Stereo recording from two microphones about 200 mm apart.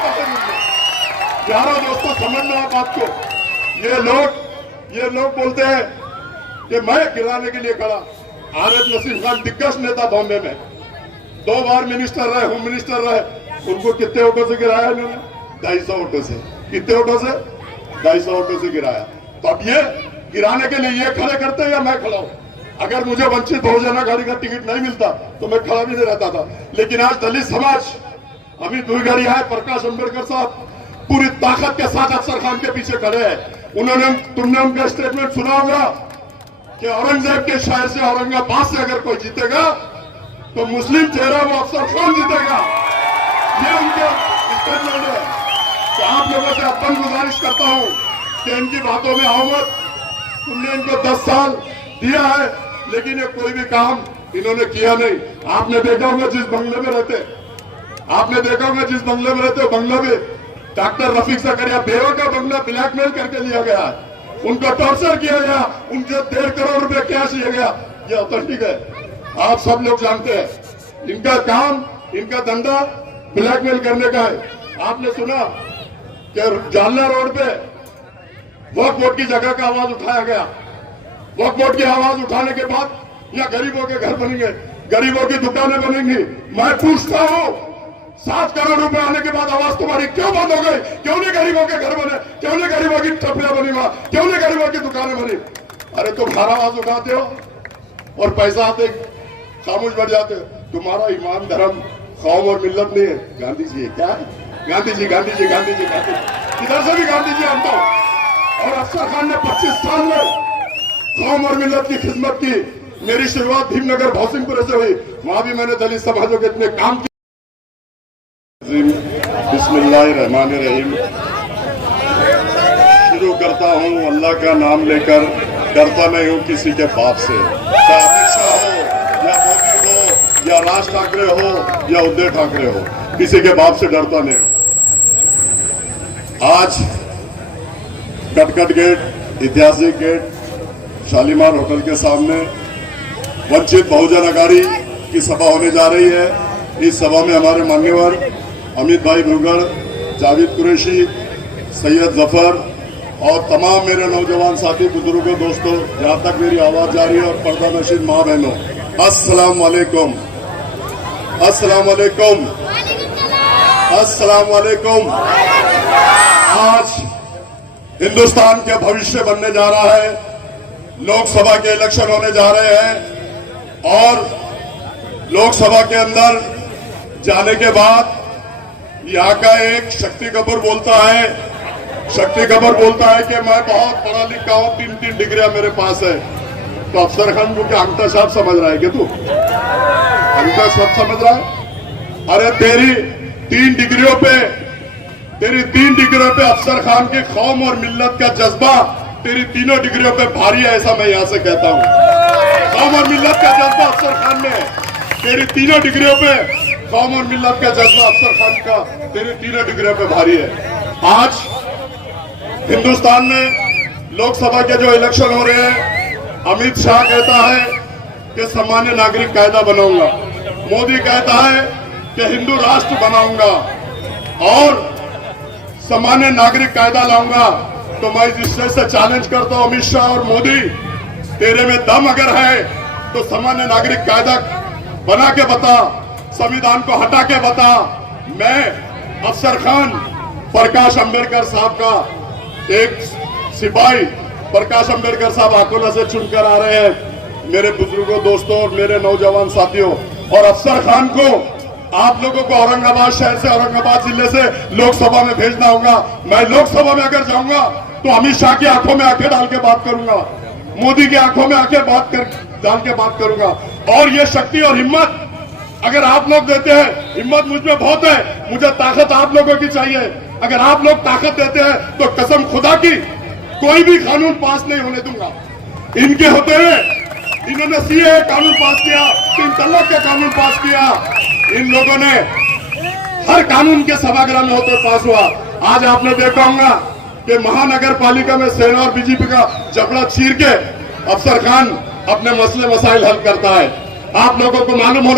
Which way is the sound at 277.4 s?
40° left (ahead or behind).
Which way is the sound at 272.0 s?
40° left (ahead or behind).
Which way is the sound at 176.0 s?
40° left (ahead or behind).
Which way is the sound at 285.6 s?
40° left (ahead or behind).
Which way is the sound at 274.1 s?
40° left (ahead or behind).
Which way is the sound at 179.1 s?
5° left (ahead or behind).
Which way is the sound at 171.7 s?
45° left (ahead or behind).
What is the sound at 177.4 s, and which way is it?
A man's voice, 5° left (ahead or behind).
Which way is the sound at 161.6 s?
45° left (ahead or behind).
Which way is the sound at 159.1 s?
5° left (ahead or behind).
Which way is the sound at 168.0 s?
5° left (ahead or behind).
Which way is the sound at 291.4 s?
40° left (ahead or behind).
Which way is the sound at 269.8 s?
40° left (ahead or behind).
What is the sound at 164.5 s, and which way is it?
A man's voice, 5° left (ahead or behind).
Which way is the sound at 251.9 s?
40° left (ahead or behind).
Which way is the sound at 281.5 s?
40° left (ahead or behind).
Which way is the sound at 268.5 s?
40° left (ahead or behind).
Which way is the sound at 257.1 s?
40° left (ahead or behind).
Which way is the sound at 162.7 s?
55° left (ahead or behind).